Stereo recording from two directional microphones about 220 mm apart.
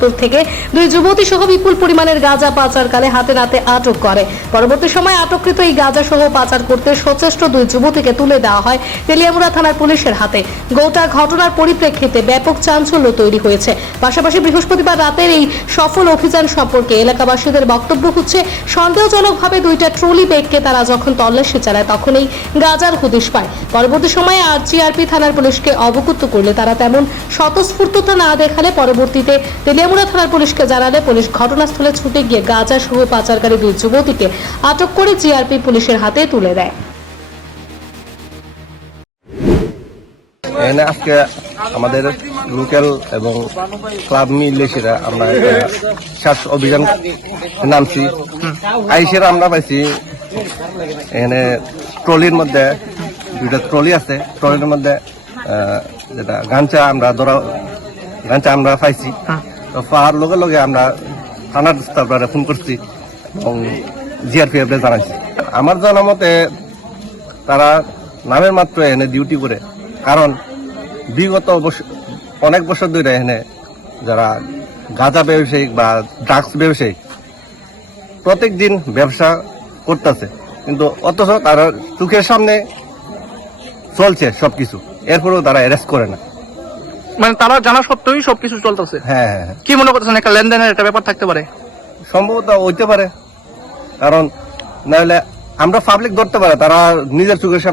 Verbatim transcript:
থেকে দুই যুবতী সহ বিপুল পরিমাণের গাঁজা পাচারকালে হাতে নাতে আটক করে। পরবর্তী সময় আটককৃত এই গাঁজা সহ পাচার করতে সচেষ্ট দুই যুবতীকে তুলে দেওয়া হয় তেলিয়ামুড়া থানার পুলিশের হাতে। গোটা ঘটনার পরিপ্রেক্ষিতে ব্যাপক চাঞ্চল্য তৈরি হয়েছে। পাশাপাশি বৃহস্পতিবার রাতের এই সফল অভিযান সম্পর্কে এলাকাবাসীদের বক্তব্য হচ্ছে, সন্দেহজনকভাবে দুইটা ট্রলি ব্যাগকে তারা যখন তল্লাশি চালায় তখন এই গাঁজার হদিশ পায়। পরবর্তী সময়ে আরজিআরপি থানার পুলিশকে অবগত করলে তারা তেমন স্বতঃস্ফূর্ততা না দেখালে পরবর্তীতে তেলিয়ামুড়া থানার পুলিশকে জানালে পুলিশ ঘটনাস্থলে ছুটে গিয়ে গাঁজা সহ পাচারকারী দুই যুবতীকে আটক করে জিআরপি পুলিশের হাতে তুলে দেয়। আজকে আমাদের লোকাল এবং ক্লাব মিলে সেটা আমরা সার্চ অভিযান নামছি। আইসের আমরা পাইছি এখানে ট্রলির মধ্যে দুইটা ট্রলি আছে, ট্রলির মধ্যে যেটা গাঞ্জা আমরা ধরা গাঞ্জা আমরা পাইছি। তো পাওয়ার লগে লগে আমরা থানার স্টাফরা ফোন করছি এবং জিআরপিএফ জানাইছি। আমার জানা মতে তারা নামের মাত্র এনে ডিউটি করে, কারণ বিগত অনেক বছর ধরে এখানে যারা গাঁজা ব্যবসায়িক বা ড্রাগস ব্যবসায়িক প্রত্যেক দিন ব্যবসা করতেছে, কিন্তু অথচ তারা চোখের সামনে চলছে সবকিছু, এরপরেও তারা অ্যারেস্ট করে না। মানে তারা জানা সত্ত্বেও সবকিছু চলতেছে। হ্যাঁ হ্যাঁ, কি মনে করতেছেন একটা লেনদেনের একটা ব্যাপার থাকতে পারে? সম্ভবত হইতে পারে, কারণ নাহলে আমরা পাবলিক ধরতে পারে, তারা নিজের চোখের সামনে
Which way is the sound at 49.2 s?
10° left (ahead or behind).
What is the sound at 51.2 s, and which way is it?
Speech, 10° left (ahead or behind).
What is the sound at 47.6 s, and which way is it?
Speech, 15° left (ahead or behind).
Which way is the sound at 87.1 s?
5° left (ahead or behind).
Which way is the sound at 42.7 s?
15° left (ahead or behind).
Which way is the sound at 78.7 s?
10° left (ahead or behind).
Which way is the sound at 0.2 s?
10° left (ahead or behind).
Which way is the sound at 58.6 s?
10° left (ahead or behind).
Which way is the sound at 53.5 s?
15° left (ahead or behind).